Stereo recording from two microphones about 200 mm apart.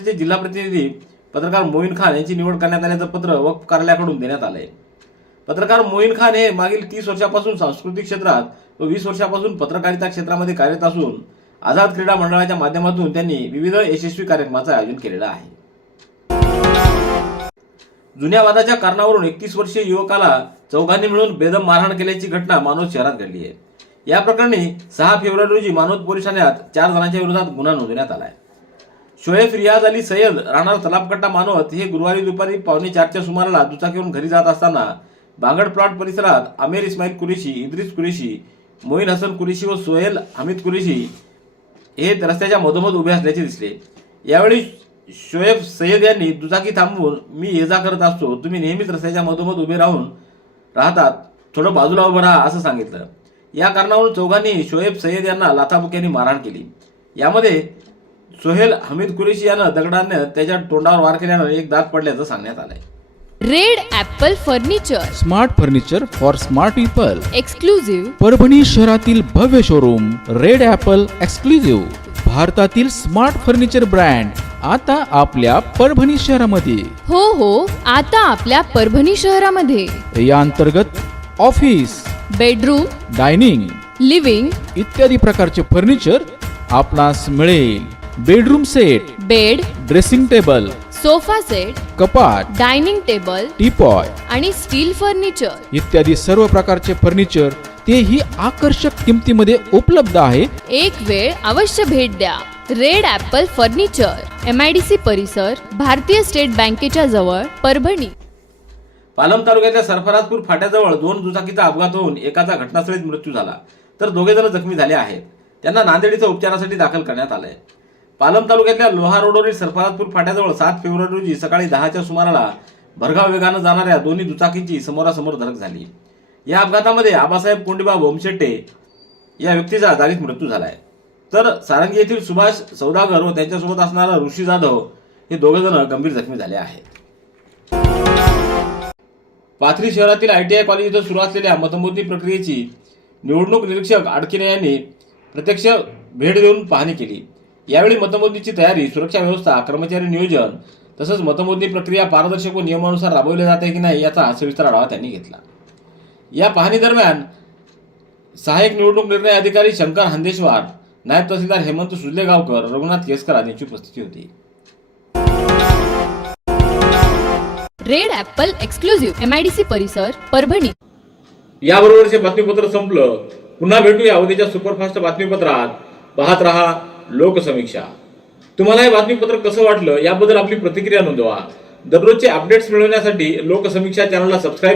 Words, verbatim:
जिल्हा प्रतिनिधी पत्रकार मोईन खान यांची निवड करण्यात आल्याचं पत्र वक्फ कार्यालयाकडून देण्यात आलंय. पत्रकार मोईन खान हे मागील तीस वर्षापासून सांस्कृतिक क्षेत्रात व वीस वर्षापासून पत्रकारिता क्षेत्रामध्ये कार्यरत असून आझाद क्रीडा मंडळाच्या माध्यमातून त्यांनी विविध यशस्वी कार्यक्रमांचं आयोजन केलेलं आहे. जुन्या वादाच्या कारणावरून एकतीस वर्षीय युवकाला चौघांनी मिळून बेदम मारहाण केल्याची घटना मानवत शहरात घडली आहे. या प्रकरणी सहा फेब्रुवारी रोजी मानवत पोलीस ठाण्यात चार जणांच्या विरोधात गुन्हा नोंदवण्यात आला आहे. शोएब रियाज अली सय्यद राहणार तलाबकट्टा मानवत हे गुरुवारी दुपारी पावणे चारच्या सुमाराला दुचाकीवरून घरी जात असताना बांगड प्लॉट परिसरात आमेर इस्माईल कुरेशी, इद्रिस कुरेशी, मोईन हसन कुरेशी व सोहेल हमीद कुरेशी हे रस्त्याच्या मधोमध उभे असल्याचे दिसले. यावेळी शोएब सय्यद यांनी दुचाकी थांबवून मी ये जा करत असतो, तुम्ही नेहमीच रस्त्याच्या मधोमध उभे राहून राहतात, थोडं बाजूला उभं राहा असं सांगितलं. या कारणावरून चौघांनी शोएब सय्यद यांना लाथाबुक्यांनी मारहाण केली. यामध्ये सोहेल हमीद कुरेशी यानं दगडाने त्याच्या तोंडावर वार केल्यानं एक दात पडल्याचं सांगण्यात आलंय. Red apple furniture, smart furniture for smart people, exclusive Parbhani शहरातील भव्य शोरूम रेड ऍपल एक्सक्लुझिव्ह, भारतातील स्मार्ट फर्निचर ब्रँड आता आपल्या परभणी शहरामध्ये. हो हो आता आपल्या परभणी शहरामध्ये. या अंतर्गत ऑफिस, बेडरूम, डायनिंग, लिव्हिंग इत्यादी प्रकारचे फर्निचर आपणास मिळेल. Bedroom set, bed, dressing table, sofa set, कपाट, डायनिंग टेबल, टीपॉय आणि स्टील फर्निचर इत्यादी सर्व प्रकारचे फर्निचर तेही आकर्षक किमतीमध्ये उपलब्ध आहे. एक वेळ अवश्य भेट द्या. Red apple furniture, M I D C परिसर, भारतीय स्टेट बँकेच्या जवळ, परभणी. पालम तालुक्यातल्या सरफराजपूर फाट्याजवळ दोन दुचाकीचा अपघात होऊन एकाचा घटनास्थळीच मृत्यू झाला तर दोघे जण जखमी झाले आहेत. त्यांना नांदेड इथं उपचारासाठी दाखल करण्यात आलंय. पालम तालुक्यातल्या लोहा रोडवरील सरफराजपूर फाट्याजवळ सात फेब्रुवारी रोजी सकाळी दहाच्या सुमाराला भरधाव वेगानं जाणाऱ्या दोन्ही दुचाकींची समोरासमोर धडक झाली. या अपघातामध्ये आबासाहेब कोंडीबा बोमशेट्टे या व्यक्तीचा जागीच मृत्यू झालाय तर सारंगी येथील सुभाष सौदागर व त्यांच्यासोबत असणारा ऋषी जाधव हे दोघे जण गंभीर जखमी झाले आहेत. पाथरी शहरातील आयटीआय कॉलेज इथं सुरू असलेल्या मतमोजणी प्रक्रियेची निवडणूक निरीक्षक आडकिने यांनी प्रत्यक्ष भेट देऊन पाहणी केली. यावेळी मतमोजणीची तयारी, सुरक्षा व्यवस्था, कर्मचारी नियोजन तसंच मतमोजणी प्रक्रिया पारदर्शक व नियमानुसार राबवली जाते की नाही याचा सविस्तर आढावा त्यांनी घेतला. या पाहणी दरम्यान सहाय्यक निवडणूक निर्णय अधिकारी शंकर हंदेश्वर, नायब तहसीलदार हेमंत सुजलेगावकर, रघुनाथ केसकर आदींची उपस्थिती होती. Red apple exclusive, M I D C परिसर, परभणी. याबरोबरचे बातमीपत्र संपलं. पुन्हा भेटूया उद्याच्या सुपरफास्ट बातमीपत्रात. पाहत रहा लोकसमीक्षा. तुम्हाला हे बातमीपत्र कसं वाटलं याबद्दल आपली प्रतिक्रिया नोंदवा. दररोजचे अपडेट्स मिळवण्यासाठी लोकसमीक्षा चॅनलला सबस्क्राईब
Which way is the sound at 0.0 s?
50° right (ahead or behind).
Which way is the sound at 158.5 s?
50° right (ahead or behind).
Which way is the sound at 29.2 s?
55° right (ahead or behind).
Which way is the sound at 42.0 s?
55° right (ahead or behind).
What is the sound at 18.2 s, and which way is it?
A man's voice, 50° right (ahead or behind).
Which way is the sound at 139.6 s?
50° right (ahead or behind).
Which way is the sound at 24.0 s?
55° right (ahead or behind).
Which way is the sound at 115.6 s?
55° right (ahead or behind).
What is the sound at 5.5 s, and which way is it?
A man's voice, 50° right (ahead or behind).